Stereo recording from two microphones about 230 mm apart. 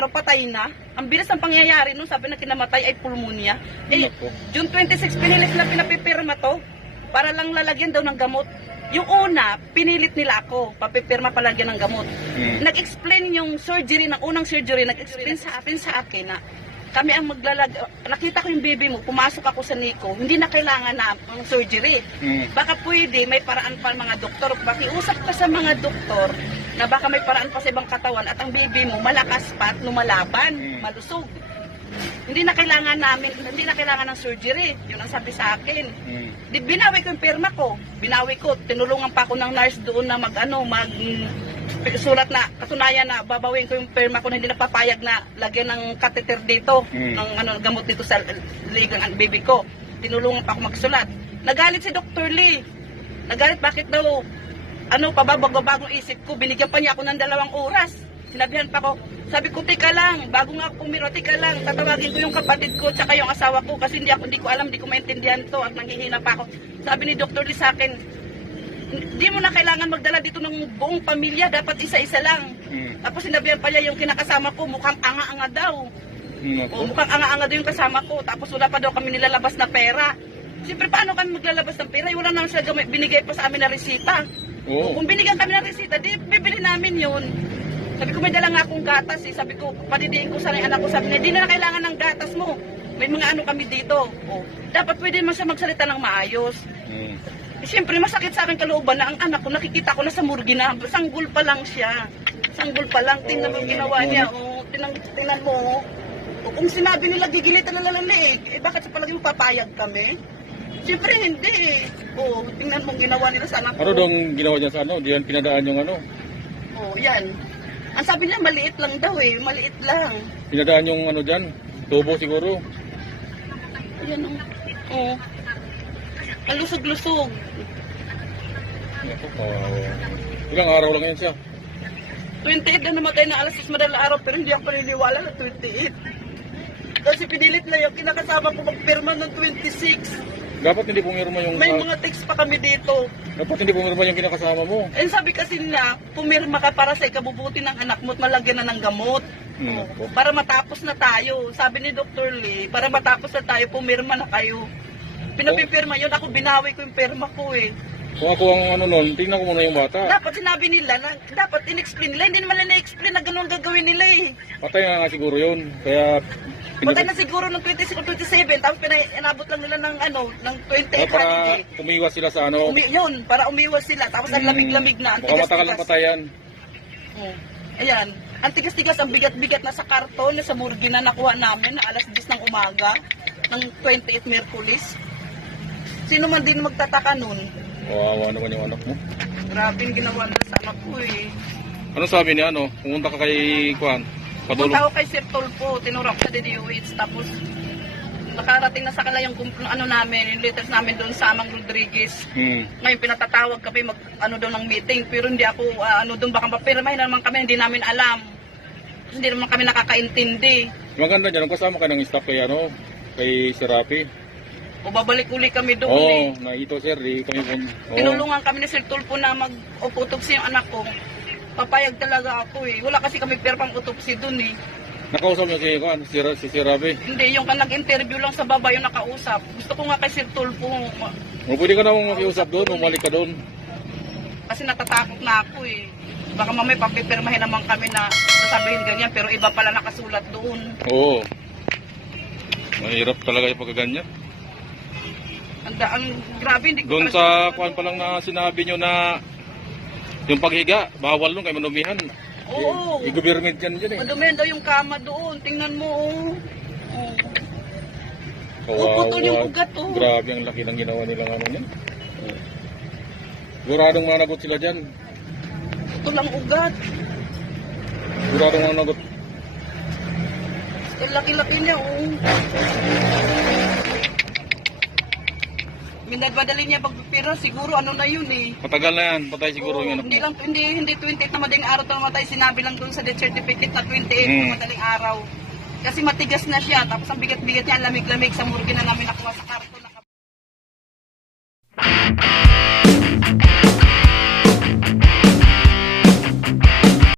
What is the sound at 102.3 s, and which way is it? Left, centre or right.
Speech, left.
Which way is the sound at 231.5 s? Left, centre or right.
Left.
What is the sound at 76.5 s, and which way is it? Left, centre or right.
Speech, centre.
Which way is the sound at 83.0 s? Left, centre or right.
Centre.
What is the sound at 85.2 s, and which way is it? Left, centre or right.
Speech, centre.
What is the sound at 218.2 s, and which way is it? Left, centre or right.
A man's voice, centre.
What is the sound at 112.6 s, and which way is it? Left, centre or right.
A man's voice, centre.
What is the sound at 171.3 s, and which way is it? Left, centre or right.
Speech, left.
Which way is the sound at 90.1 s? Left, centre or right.
Centre.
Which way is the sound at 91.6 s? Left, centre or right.
Centre.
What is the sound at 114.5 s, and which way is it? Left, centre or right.
A woman's voice, centre.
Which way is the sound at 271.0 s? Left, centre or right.
Centre.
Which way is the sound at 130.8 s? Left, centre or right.
Centre.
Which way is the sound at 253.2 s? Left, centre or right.
Centre.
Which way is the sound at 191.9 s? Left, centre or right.
Centre.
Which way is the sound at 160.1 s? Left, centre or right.
Centre.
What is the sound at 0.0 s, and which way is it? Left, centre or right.
A woman's voice, centre.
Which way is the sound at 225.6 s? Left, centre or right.
Left.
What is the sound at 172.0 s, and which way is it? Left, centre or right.
A man's voice, centre.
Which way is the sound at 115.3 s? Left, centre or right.
Centre.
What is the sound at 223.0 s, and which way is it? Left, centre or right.
A man's voice, centre.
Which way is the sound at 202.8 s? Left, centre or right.
Centre.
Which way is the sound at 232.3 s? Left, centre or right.
Centre.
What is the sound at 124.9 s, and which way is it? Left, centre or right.
Speech, left.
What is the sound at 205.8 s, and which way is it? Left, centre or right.
A man's voice, centre.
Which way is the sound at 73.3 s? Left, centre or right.
Centre.